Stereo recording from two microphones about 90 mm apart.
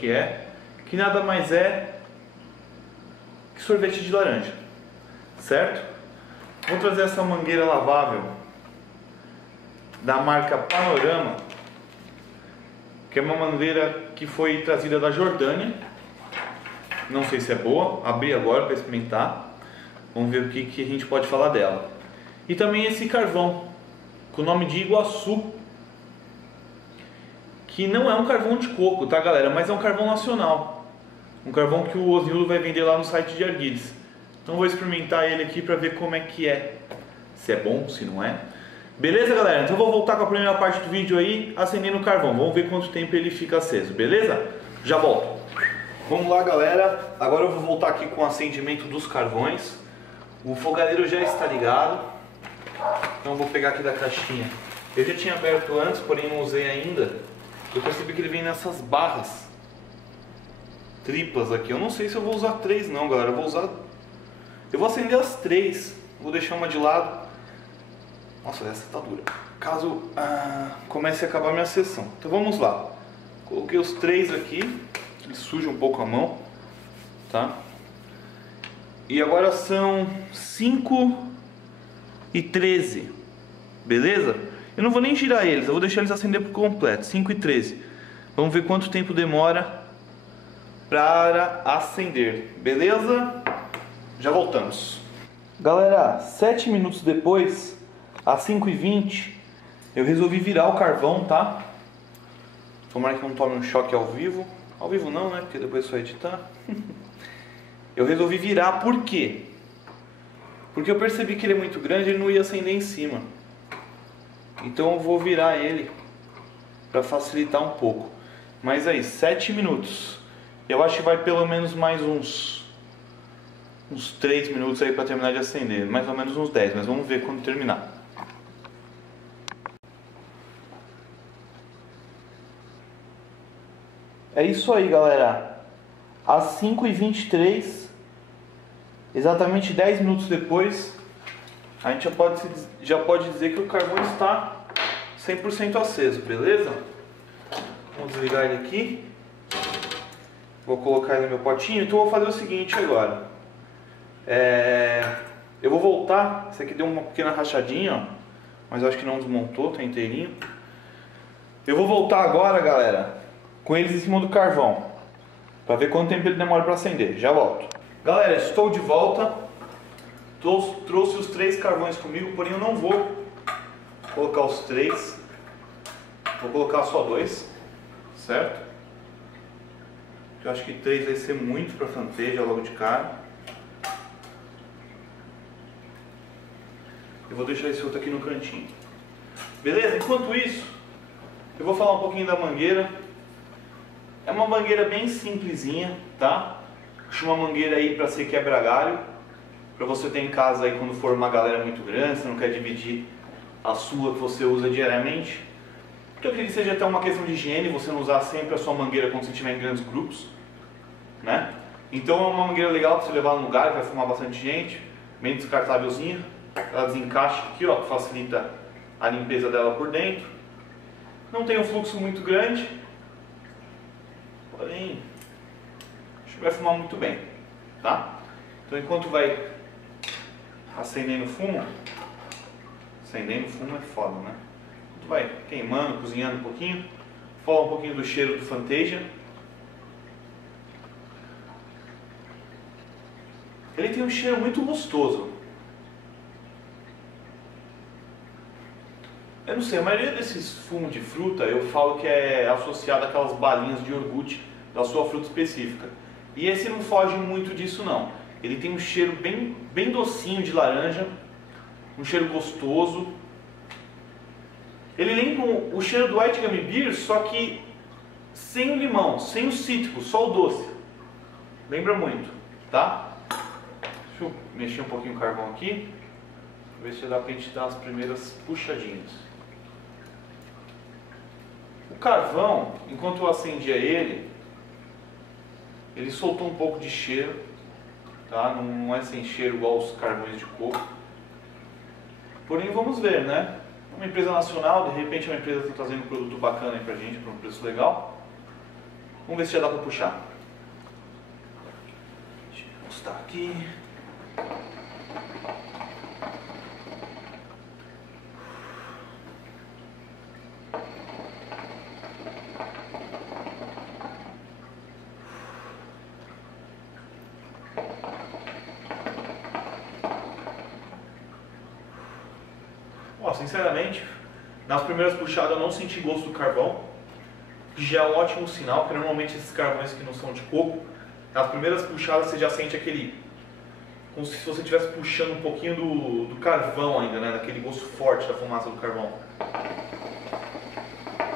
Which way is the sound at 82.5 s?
20° left (ahead or behind).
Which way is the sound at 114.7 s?
5° right (ahead or behind).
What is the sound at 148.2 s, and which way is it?
A man's voice, 20° right (ahead or behind).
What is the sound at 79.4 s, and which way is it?
A man's voice, 20° left (ahead or behind).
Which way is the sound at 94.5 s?
20° left (ahead or behind).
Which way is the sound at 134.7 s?
25° right (ahead or behind).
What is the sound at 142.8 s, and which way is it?
A man's voice, 5° right (ahead or behind).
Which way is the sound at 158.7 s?
10° right (ahead or behind).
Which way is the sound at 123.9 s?
20° left (ahead or behind).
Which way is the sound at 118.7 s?
20° left (ahead or behind).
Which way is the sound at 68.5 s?
10° right (ahead or behind).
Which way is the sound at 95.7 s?
20° right (ahead or behind).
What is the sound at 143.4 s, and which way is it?
Speech, 20° right (ahead or behind).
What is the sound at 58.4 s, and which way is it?
Speech, 5° right (ahead or behind).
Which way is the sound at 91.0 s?
20° left (ahead or behind).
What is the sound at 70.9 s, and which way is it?
Speech, 5° right (ahead or behind).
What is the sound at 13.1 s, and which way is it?
A man's voice, 10° right (ahead or behind).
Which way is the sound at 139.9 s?
25° left (ahead or behind).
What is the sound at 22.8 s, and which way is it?
Speech, 10° right (ahead or behind).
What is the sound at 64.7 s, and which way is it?
A man's voice, 10° right (ahead or behind).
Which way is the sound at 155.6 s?
15° right (ahead or behind).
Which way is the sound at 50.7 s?
15° right (ahead or behind).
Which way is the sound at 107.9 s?
10° right (ahead or behind).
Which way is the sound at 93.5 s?
25° right (ahead or behind).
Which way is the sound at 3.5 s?
10° right (ahead or behind).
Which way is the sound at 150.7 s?
10° right (ahead or behind).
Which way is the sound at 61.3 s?
10° right (ahead or behind).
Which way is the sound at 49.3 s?
5° right (ahead or behind).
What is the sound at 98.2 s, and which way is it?
Speech, 15° right (ahead or behind).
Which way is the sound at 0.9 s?
5° right (ahead or behind).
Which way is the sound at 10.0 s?
10° right (ahead or behind).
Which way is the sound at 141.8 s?
20° left (ahead or behind).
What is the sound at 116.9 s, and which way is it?
Speech, 5° right (ahead or behind).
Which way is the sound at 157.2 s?
5° right (ahead or behind).